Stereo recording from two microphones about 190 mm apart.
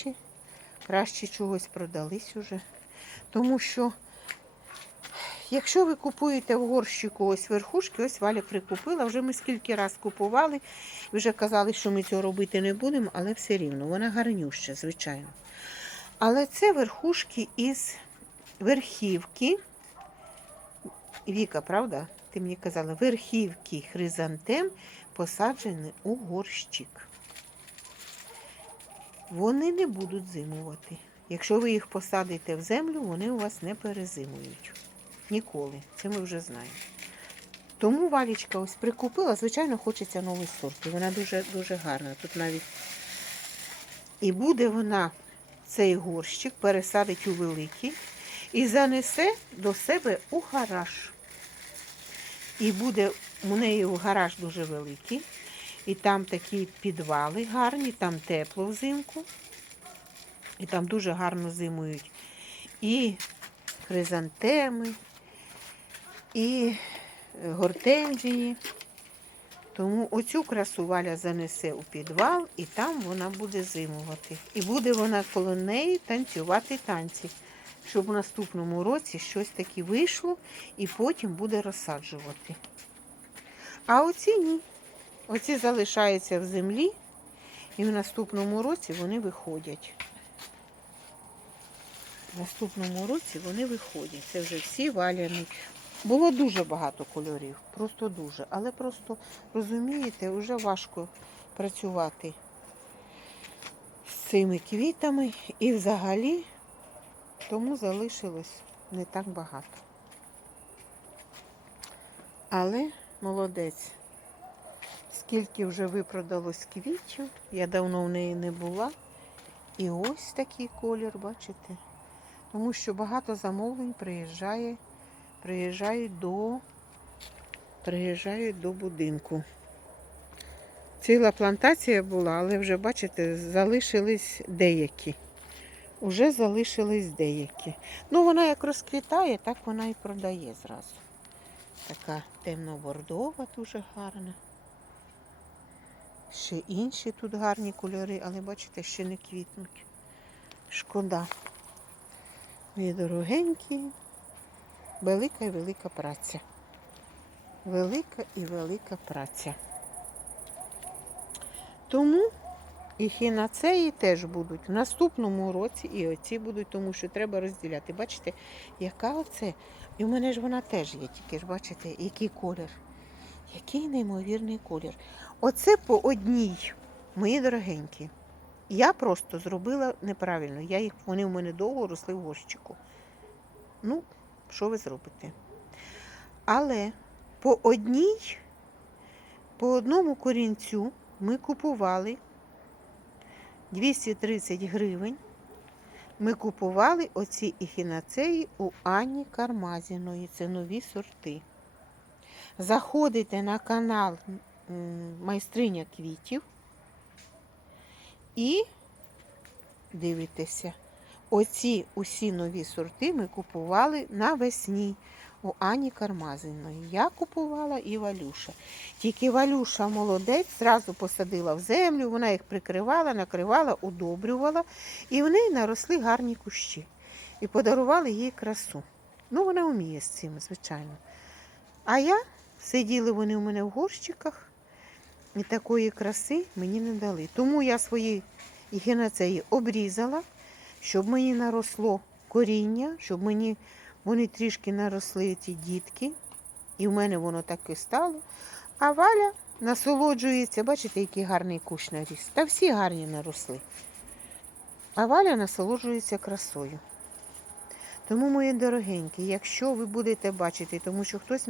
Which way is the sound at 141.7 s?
20° left (ahead or behind).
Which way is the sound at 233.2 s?
5° right (ahead or behind).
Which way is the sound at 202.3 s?
5° right (ahead or behind).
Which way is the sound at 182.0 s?
Centre (ahead or behind).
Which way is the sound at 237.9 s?
15° right (ahead or behind).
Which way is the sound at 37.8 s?
Centre (ahead or behind).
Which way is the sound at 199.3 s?
Centre (ahead or behind).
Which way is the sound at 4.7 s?
5° right (ahead or behind).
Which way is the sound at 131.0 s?
15° right (ahead or behind).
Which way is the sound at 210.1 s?
10° right (ahead or behind).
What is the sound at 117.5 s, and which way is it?
Speech, 35° right (ahead or behind).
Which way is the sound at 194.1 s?
5° right (ahead or behind).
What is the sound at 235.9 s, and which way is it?
Speech, 5° right (ahead or behind).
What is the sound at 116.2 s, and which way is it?
Speech, 10° left (ahead or behind).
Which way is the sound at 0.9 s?
10° right (ahead or behind).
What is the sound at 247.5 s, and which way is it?
Cricket, 15° right (ahead or behind).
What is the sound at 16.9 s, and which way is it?
Speech, 10° right (ahead or behind).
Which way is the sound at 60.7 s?
5° right (ahead or behind).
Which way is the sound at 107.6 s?
15° right (ahead or behind).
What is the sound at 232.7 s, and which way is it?
Speech, 15° right (ahead or behind).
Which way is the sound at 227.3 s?
10° right (ahead or behind).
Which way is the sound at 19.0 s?
Centre (ahead or behind).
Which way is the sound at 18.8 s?
10° right (ahead or behind).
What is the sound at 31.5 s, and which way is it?
Speech, centre (ahead or behind).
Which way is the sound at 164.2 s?
20° left (ahead or behind).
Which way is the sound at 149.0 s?
Centre (ahead or behind).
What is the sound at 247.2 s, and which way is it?
Speech, 5° right (ahead or behind).